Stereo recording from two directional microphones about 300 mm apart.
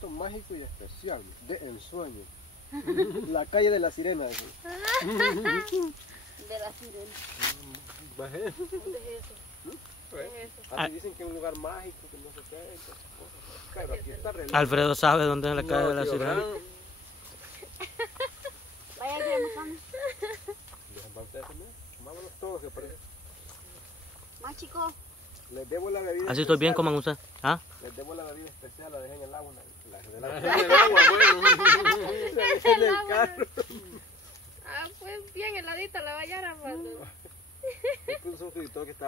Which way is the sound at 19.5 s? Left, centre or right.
Centre.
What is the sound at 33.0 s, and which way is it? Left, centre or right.
Speech, centre.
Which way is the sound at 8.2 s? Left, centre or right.
Centre.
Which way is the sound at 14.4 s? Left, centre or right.
Centre.